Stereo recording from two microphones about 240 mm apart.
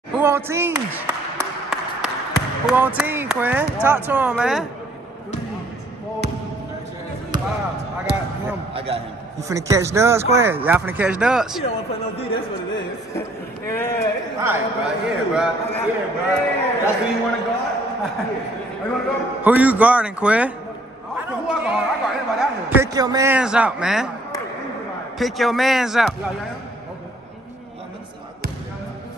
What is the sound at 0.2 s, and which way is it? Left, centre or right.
Speech, centre.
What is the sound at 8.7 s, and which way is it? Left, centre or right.
A man's voice, right.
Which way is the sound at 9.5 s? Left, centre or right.
Centre.